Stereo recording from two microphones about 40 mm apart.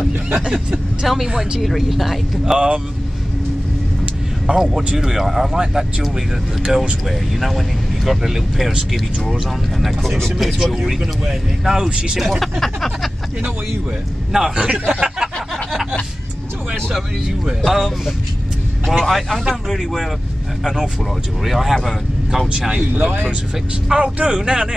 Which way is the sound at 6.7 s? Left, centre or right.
Centre.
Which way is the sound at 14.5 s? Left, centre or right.
Right.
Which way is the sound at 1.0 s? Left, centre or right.
Centre.